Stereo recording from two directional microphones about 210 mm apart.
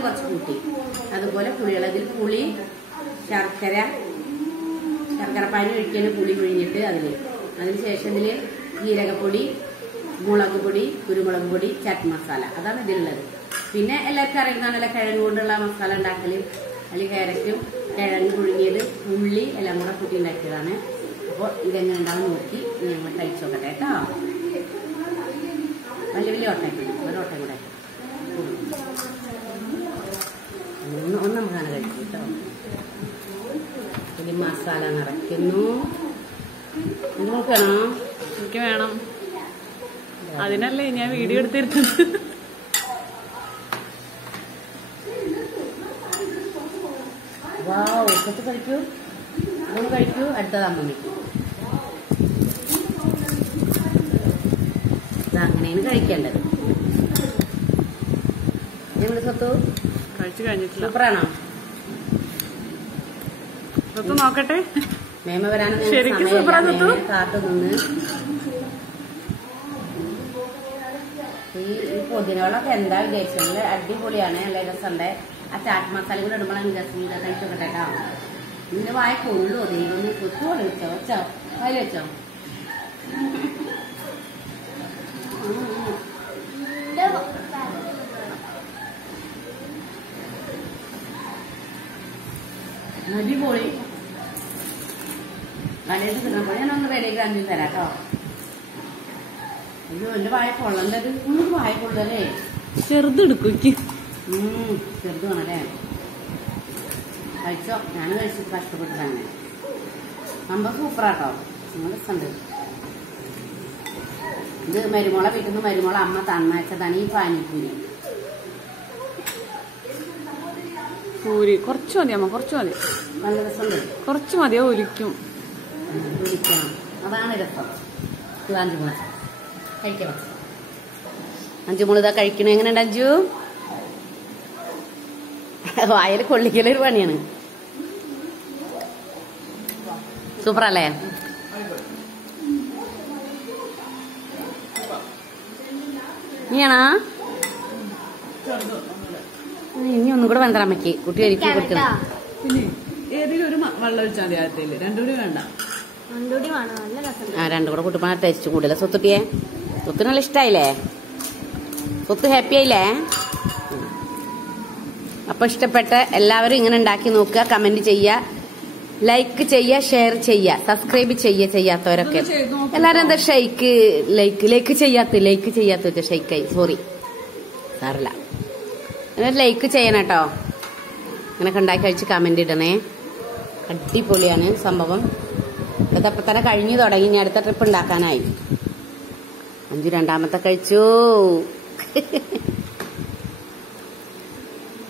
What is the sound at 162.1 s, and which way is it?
A woman's voice, 5° right (ahead or behind).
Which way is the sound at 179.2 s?
Centre (ahead or behind).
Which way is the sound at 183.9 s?
20° right (ahead or behind).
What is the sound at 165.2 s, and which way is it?
A woman's voice, centre (ahead or behind).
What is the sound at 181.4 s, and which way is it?
A woman's voice, centre (ahead or behind).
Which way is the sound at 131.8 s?
Centre (ahead or behind).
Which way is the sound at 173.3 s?
Centre (ahead or behind).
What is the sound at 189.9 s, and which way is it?
Speech, 15° right (ahead or behind).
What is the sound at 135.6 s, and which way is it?
A woman's voice, 5° left (ahead or behind).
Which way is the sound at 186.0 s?
20° right (ahead or behind).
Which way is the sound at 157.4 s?
Centre (ahead or behind).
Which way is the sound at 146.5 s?
5° right (ahead or behind).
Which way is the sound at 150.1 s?
10° right (ahead or behind).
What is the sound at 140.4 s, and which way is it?
A woman's voice, centre (ahead or behind).